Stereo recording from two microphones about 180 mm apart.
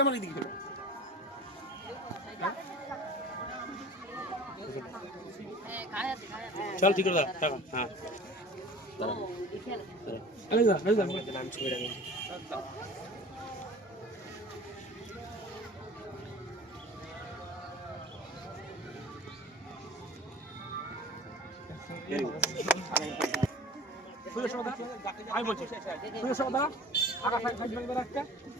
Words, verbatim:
আমার এদিকে চলো চল ঠিক করে দাও হ্যাঁ দাঁড়া আরে যা আরে যা নাম ছবি রাখি সুরেশ দাদা আমি বলছি সুরেশ দাদা আগা সাইড সাইড রাখতে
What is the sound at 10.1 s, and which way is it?
A man's voice, 55° left (ahead or behind).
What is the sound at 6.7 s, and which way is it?
A man's voice, 45° left (ahead or behind).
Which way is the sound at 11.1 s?
40° left (ahead or behind).